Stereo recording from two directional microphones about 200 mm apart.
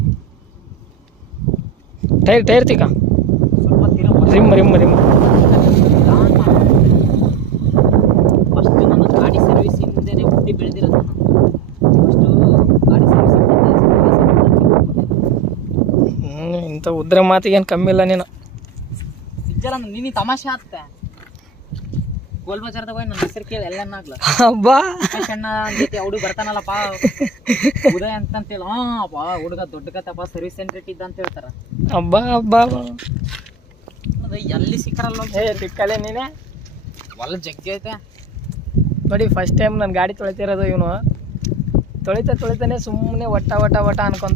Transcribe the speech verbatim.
Tyre tyre ತಿಕ್ಕ rim rim rim first ನನ್ನ ಗಾಡಿ ಸರ್ವಿಸಿಂದನೇ ಹುಟ್ಟಿ ಬೆಳೆದಿರೋದು ನಾನು. ಫಸ್ಟು ಗಾಡಿ ಸರ್ವಿಸಿಂದ ಇಂಥ ಉದ್ರ ಮಾತಿಗೇನು ಕಮ್ಮಿ ಇಲ್ಲ ನೀನು. ನಿಜಲ್ಲ ನೀನು ತಮಾಷೆ ಆಗ್ತ ಗೋಲ್ ಬಜಾರ್ದಾಗ ಹೋಗಿ ನನ್ನ ಹೆಸರು ಕೇಳಿ ಎಲ್ಲ ಆಗ್ಲ ಅಬ್ಬಾ ಅಣ್ಣ ಜೊತೆ ಹುಡುಗ ಬರ್ತಾನಲ್ಲಪ್ಪ ಉದಯ ಅಂತಂತೇಳಿ ಹಾಂ ಅಪ್ಪ ಹುಡುಗ ದೊಡ್ಡ ಕತ್ತಪ್ಪ ಸರ್ವಿಸ್ ಸೆಂಟರ್ ಇಟ್ಟಿದ್ದ ಅಂತ ಹೇಳ್ತಾರ. ಅಬ್ಬಾ ಅಬ್ಬಾ ಅದು ಎಲ್ಲಿ ಸಿಕ್ಕರಲ್ಲ ಏ ಸಿಕ್ಕಲ್ಲೇ ನೀನೆ ಒಳ್ಳೆ ಜಗ್ಗಿ ಐತೆ ನೋಡಿ. ಫಸ್ಟ್ ಟೈಮ್ ನನ್ನ ಗಾಡಿ ತೊಳಿತಿರೋದು ಇವನು ತೊಳಿತಾ ತೊಳಿತಾನೆ ಸುಮ್ಮನೆ ಒಟ್ಟ ಒಟ್ಟ ಒಟ್ಟ ಅನ್ಕೊಂತ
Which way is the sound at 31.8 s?
5° left (ahead or behind).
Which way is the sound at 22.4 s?
10° left (ahead or behind).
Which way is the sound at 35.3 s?
Centre (ahead or behind).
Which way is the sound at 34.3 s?
15° left (ahead or behind).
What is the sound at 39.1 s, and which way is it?
Speech, 5° right (ahead or behind).